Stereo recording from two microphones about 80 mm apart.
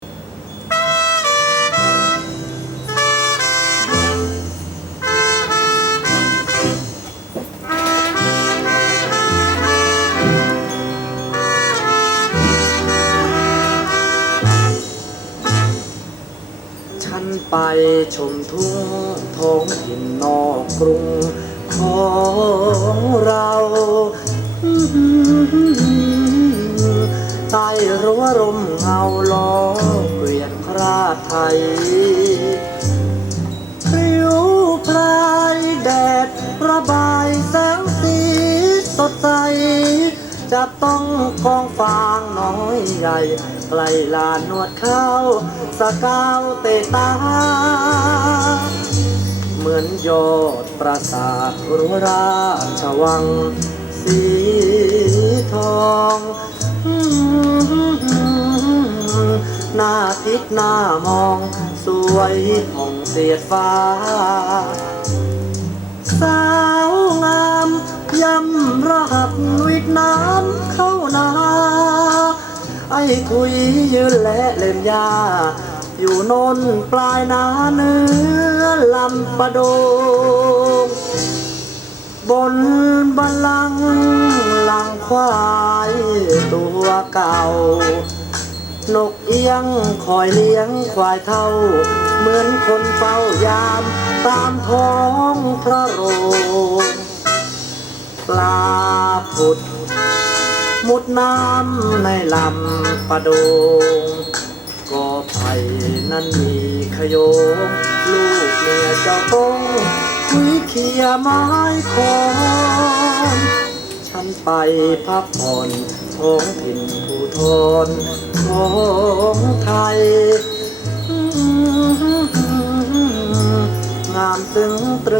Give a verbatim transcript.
ฉันไปชมทุ่งท้องถิ่นนอกกรุงของเราใต้รั้วร่มเงาล้อเกวียนคราไทยผิวพลายแดดระบายแสงสีสดใสจะต้องกองฟางน้อยใหญ่ใกล้ลานนวดข้าวสกาวเตตาเหมือนยอดปราสาทหรูราชวังสีทองหน้าทิศหน้ามองสวยผ่องเสียดฟ้าสาวงามยำระหับวิดน้ำเข้านาไอ้คุยยืนและเล่นยาอยู่โน่นปลายนาเนื้อลำปะโดงบนบัลลังก์หลังควายตัวเก่านกเอี้ยงคอยเลี้ยงควายเท่าเหมือนคนเฝ้ายามตามท้องพระโรงปลาผุดมุดน้ำในลำปะโดงก็ไผ่นั้นมีขโยงลูกเมียเจ้าต้องคุยเคียไม้คอนฉันไปพักผ่อนท้องถิ่นภูทรของไทยงามซึ้งตรึ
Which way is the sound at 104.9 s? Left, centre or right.
Left.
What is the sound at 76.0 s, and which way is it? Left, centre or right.
Music, left.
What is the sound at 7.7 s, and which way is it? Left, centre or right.
Brass instrument, left.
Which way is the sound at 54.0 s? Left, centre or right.
Left.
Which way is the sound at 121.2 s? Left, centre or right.
Left.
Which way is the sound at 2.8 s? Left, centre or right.
Left.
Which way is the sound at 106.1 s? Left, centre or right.
Left.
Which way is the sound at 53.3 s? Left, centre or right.
Left.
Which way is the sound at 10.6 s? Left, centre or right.
Right.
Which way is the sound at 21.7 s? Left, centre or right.
Left.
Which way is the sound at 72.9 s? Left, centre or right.
Left.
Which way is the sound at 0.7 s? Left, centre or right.
Left.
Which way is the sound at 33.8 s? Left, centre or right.
Left.